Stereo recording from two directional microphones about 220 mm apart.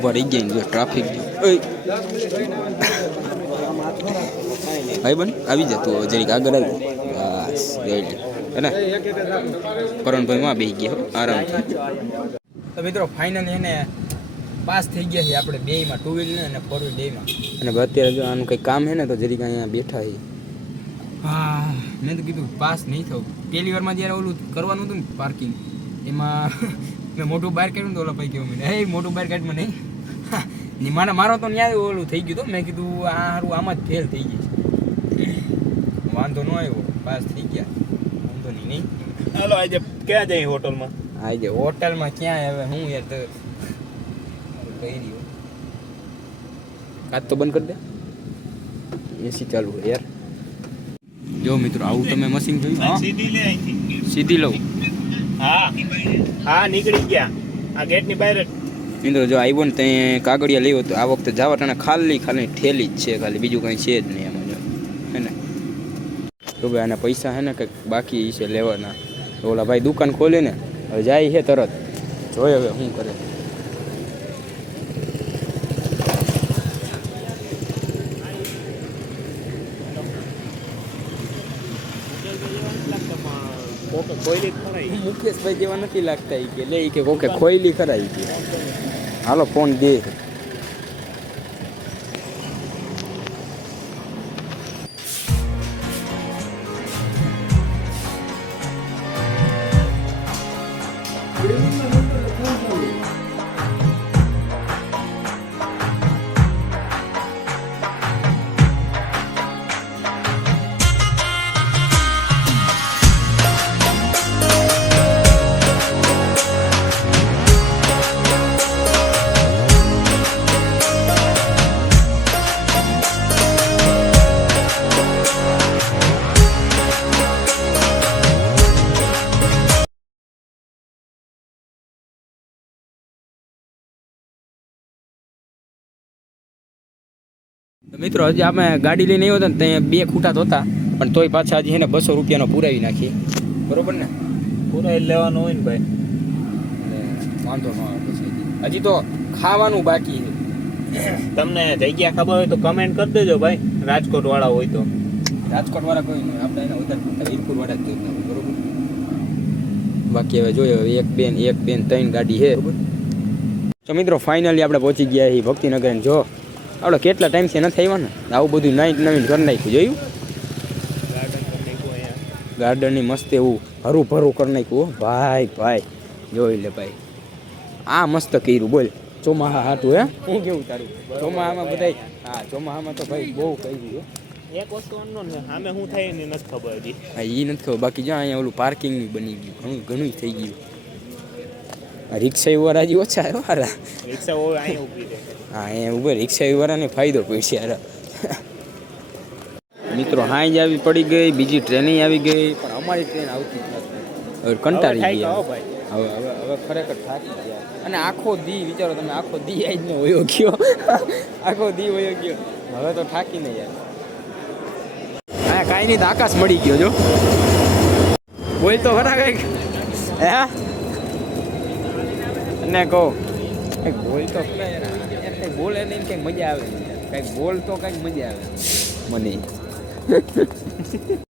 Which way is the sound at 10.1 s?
Centre (ahead or behind).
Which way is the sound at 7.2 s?
15° right (ahead or behind).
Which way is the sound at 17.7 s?
10° left (ahead or behind).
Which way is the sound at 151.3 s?
30° left (ahead or behind).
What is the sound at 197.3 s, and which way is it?
A man's voice, 15° right (ahead or behind).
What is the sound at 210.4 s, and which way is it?
A man's voice, 15° right (ahead or behind).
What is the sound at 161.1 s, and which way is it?
Speech, 5° left (ahead or behind).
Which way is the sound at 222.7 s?
Centre (ahead or behind).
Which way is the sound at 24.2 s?
15° right (ahead or behind).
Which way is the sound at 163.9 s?
5° left (ahead or behind).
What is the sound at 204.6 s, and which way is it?
Speech, 5° right (ahead or behind).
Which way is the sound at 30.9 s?
10° right (ahead or behind).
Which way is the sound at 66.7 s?
Centre (ahead or behind).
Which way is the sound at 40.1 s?
10° right (ahead or behind).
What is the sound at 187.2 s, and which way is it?
A man's voice, 5° left (ahead or behind).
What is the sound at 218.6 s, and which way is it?
Speech, 10° left (ahead or behind).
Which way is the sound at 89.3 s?
10° left (ahead or behind).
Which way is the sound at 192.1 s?
20° right (ahead or behind).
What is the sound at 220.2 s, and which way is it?
A man's voice, 10° right (ahead or behind).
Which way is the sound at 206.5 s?
5° right (ahead or behind).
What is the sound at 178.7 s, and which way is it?
Speech, 20° left (ahead or behind).